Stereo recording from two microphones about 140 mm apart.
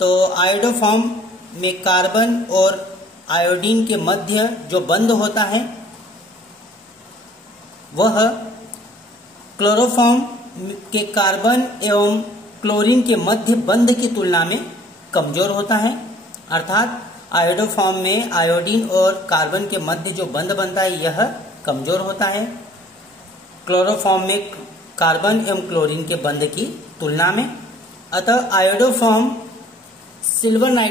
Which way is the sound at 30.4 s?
30° left (ahead or behind).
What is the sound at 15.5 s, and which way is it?
A woman's voice, 25° left (ahead or behind).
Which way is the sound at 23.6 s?
25° left (ahead or behind).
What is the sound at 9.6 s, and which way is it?
Speech, 30° left (ahead or behind).